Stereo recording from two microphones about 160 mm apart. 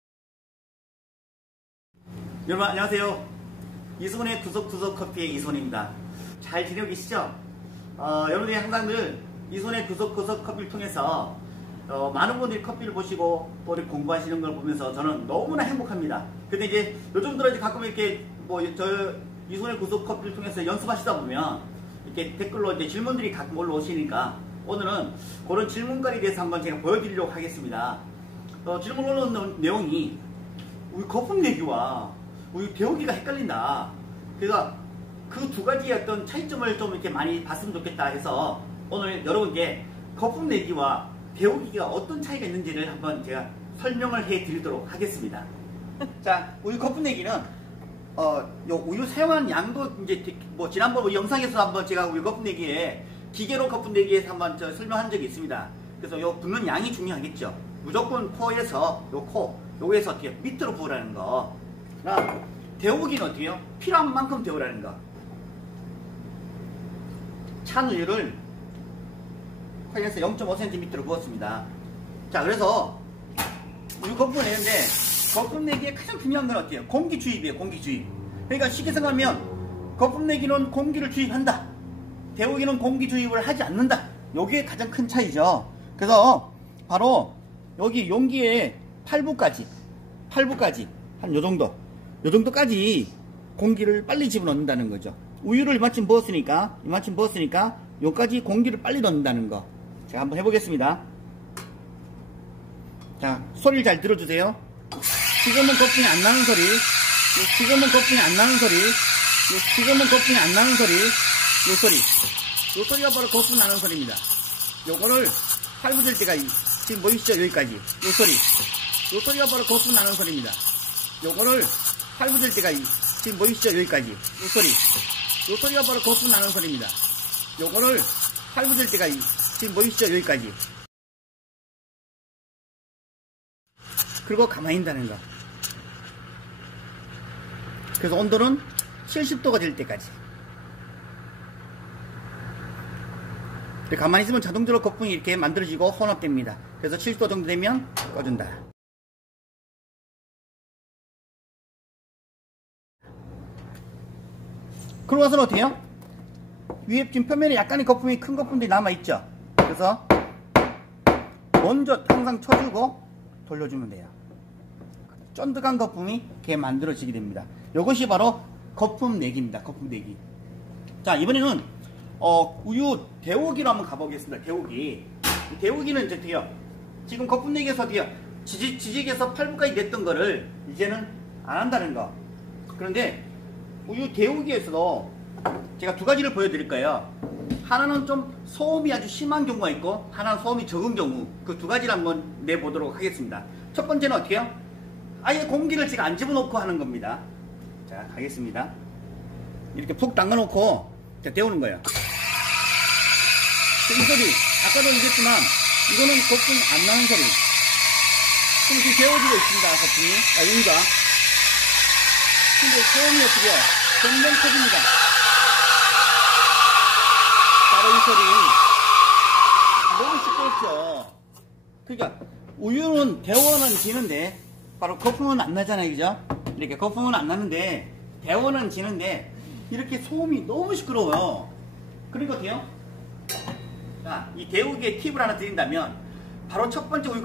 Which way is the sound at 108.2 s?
65° right (ahead or behind).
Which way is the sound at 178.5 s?
5° right (ahead or behind).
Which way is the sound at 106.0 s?
60° right (ahead or behind).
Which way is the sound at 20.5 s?
10° right (ahead or behind).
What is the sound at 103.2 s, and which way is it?
A man's voice, 45° right (ahead or behind).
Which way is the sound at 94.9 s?
50° right (ahead or behind).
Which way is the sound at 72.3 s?
Centre (ahead or behind).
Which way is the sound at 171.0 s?
30° right (ahead or behind).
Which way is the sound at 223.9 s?
25° right (ahead or behind).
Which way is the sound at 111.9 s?
15° left (ahead or behind).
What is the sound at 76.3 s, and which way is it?
A man's voice, 15° right (ahead or behind).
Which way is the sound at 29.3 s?
15° right (ahead or behind).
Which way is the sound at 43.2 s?
10° right (ahead or behind).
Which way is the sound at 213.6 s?
10° left (ahead or behind).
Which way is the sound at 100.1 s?
40° right (ahead or behind).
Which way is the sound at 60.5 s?
5° right (ahead or behind).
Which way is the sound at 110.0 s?
80° right.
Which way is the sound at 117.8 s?
15° left (ahead or behind).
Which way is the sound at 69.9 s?
10° right (ahead or behind).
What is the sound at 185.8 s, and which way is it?
Speech, centre (ahead or behind).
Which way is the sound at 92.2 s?
60° right (ahead or behind).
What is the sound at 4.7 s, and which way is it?
A man's voice, 10° right (ahead or behind).